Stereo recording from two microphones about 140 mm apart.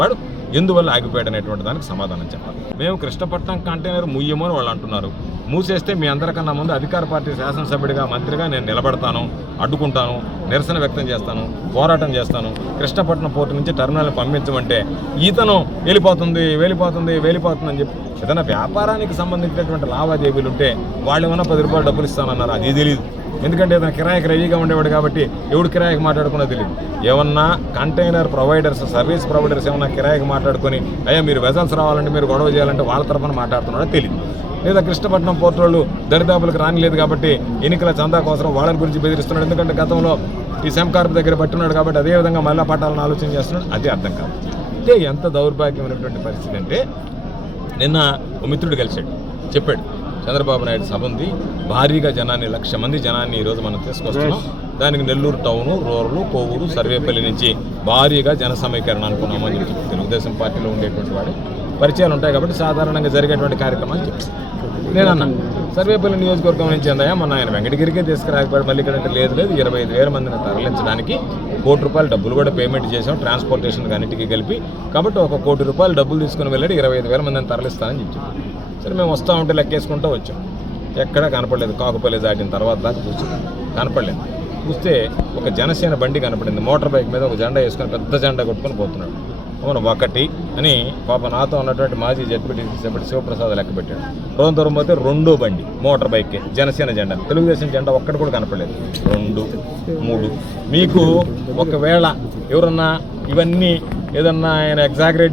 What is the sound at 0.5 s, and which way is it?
A man's voice, 10° right (ahead or behind).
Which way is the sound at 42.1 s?
10° right (ahead or behind).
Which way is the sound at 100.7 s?
15° right (ahead or behind).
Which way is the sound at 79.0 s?
15° right (ahead or behind).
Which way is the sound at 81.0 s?
15° right (ahead or behind).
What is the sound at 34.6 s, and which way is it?
A man's voice, 10° right (ahead or behind).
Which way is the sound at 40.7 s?
10° right (ahead or behind).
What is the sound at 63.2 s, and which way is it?
Speech, 15° right (ahead or behind).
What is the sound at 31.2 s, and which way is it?
A man's voice, 10° right (ahead or behind).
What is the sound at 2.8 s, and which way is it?
A man's voice, 10° right (ahead or behind).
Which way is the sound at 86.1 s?
15° right (ahead or behind).